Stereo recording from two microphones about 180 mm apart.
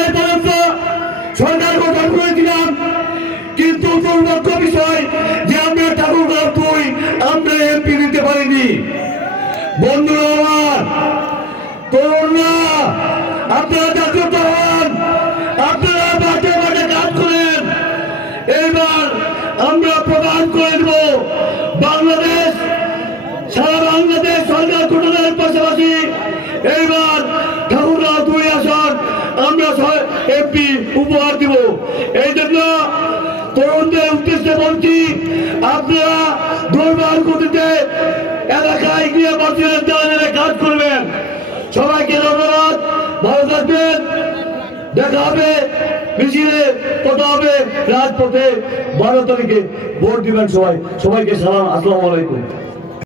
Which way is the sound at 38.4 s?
55° right (ahead or behind).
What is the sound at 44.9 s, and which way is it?
A man's voice, 60° right (ahead or behind).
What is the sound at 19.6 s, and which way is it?
A man's voice, 55° right (ahead or behind).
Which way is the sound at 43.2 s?
60° right (ahead or behind).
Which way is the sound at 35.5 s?
55° right (ahead or behind).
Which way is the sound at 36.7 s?
55° right (ahead or behind).